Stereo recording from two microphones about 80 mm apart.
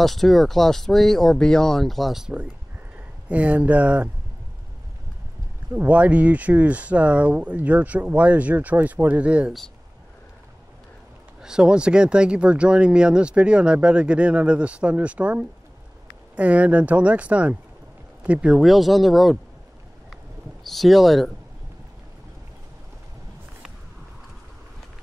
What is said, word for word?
class two or class three or beyond class three. And uh, why do you choose uh, your why is your choice what it is? So once again, thank you for joining me on this video, and I better get in under this thunderstorm. And until next time, keep your wheels on the road. See you later.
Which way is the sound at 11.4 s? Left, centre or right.
Centre.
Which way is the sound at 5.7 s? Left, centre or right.
Right.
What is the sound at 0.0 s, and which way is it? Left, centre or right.
Speech, centre.